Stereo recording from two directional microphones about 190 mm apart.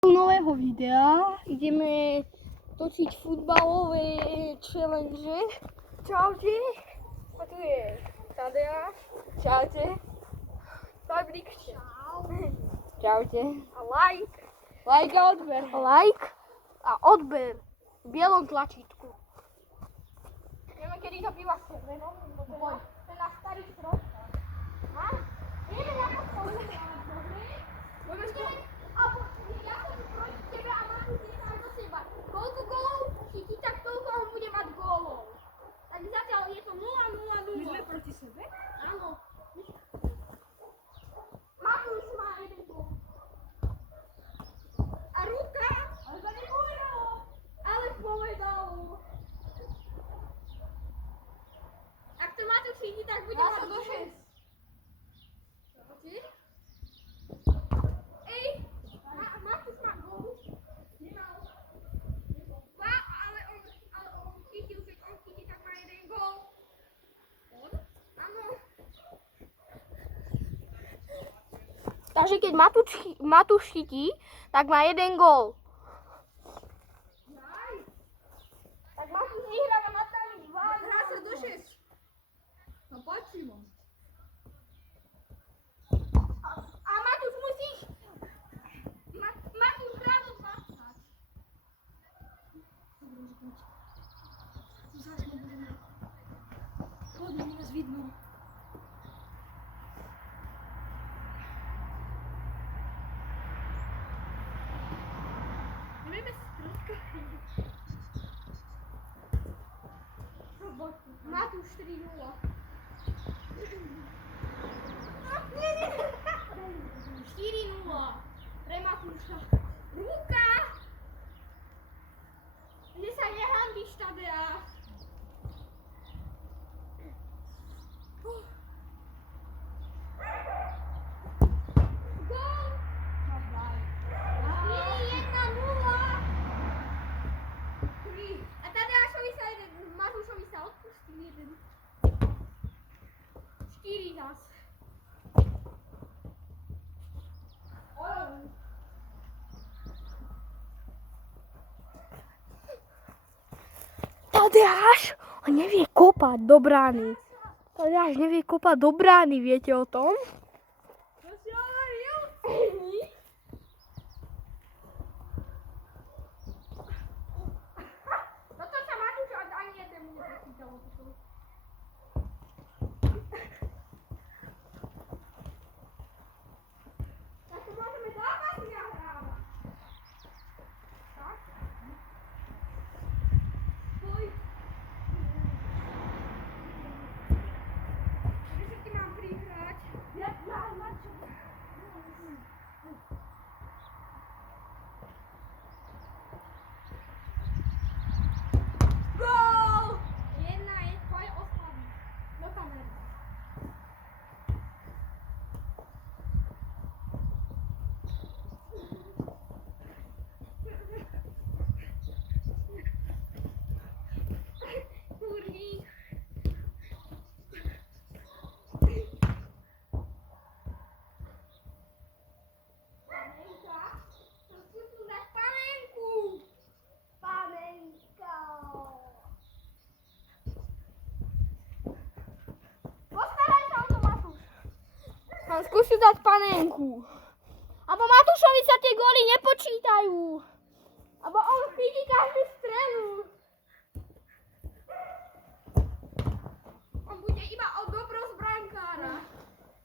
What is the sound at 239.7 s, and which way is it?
A child's voice, 30° right (ahead or behind).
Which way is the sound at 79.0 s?
30° right (ahead or behind).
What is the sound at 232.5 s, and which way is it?
Horse, 25° right (ahead or behind).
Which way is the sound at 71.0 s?
25° right (ahead or behind).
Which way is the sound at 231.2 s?
30° right (ahead or behind).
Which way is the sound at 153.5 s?
15° right (ahead or behind).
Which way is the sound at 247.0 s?
15° right (ahead or behind).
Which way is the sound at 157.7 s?
15° right (ahead or behind).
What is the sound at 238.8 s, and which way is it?
A child's voice, 30° right (ahead or behind).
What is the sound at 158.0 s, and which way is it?
Speech, centre (ahead or behind).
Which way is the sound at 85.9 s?
15° right (ahead or behind).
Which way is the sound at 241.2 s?
20° right (ahead or behind).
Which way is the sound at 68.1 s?
40° right (ahead or behind).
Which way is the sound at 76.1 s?
20° right (ahead or behind).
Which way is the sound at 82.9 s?
25° right (ahead or behind).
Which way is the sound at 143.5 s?
20° right (ahead or behind).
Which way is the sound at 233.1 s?
15° right (ahead or behind).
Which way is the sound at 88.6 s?
45° right (ahead or behind).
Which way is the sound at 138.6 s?
20° right (ahead or behind).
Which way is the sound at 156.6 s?
Centre (ahead or behind).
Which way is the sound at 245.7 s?
25° right (ahead or behind).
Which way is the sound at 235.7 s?
15° right (ahead or behind).